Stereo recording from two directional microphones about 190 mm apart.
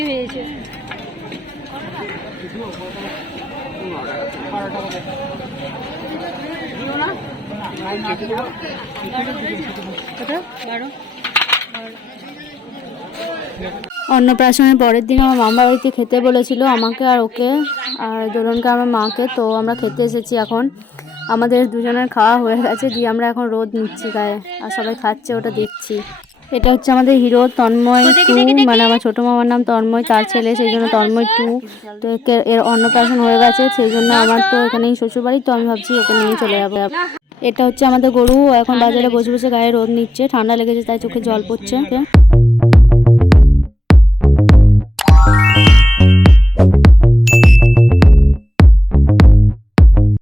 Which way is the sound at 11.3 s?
15° left (ahead or behind).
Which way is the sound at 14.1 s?
45° left (ahead or behind).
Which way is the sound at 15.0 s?
30° left (ahead or behind).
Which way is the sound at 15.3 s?
20° left (ahead or behind).